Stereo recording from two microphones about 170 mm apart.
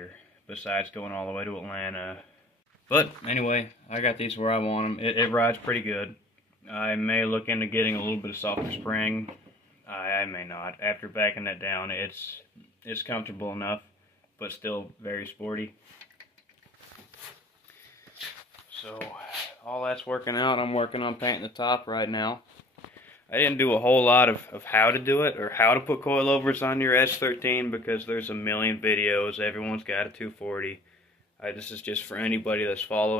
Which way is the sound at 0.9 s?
10° left (ahead or behind).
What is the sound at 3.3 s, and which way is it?
Speech, 45° left (ahead or behind).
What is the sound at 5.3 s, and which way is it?
Speech, 10° left (ahead or behind).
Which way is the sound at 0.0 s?
10° left (ahead or behind).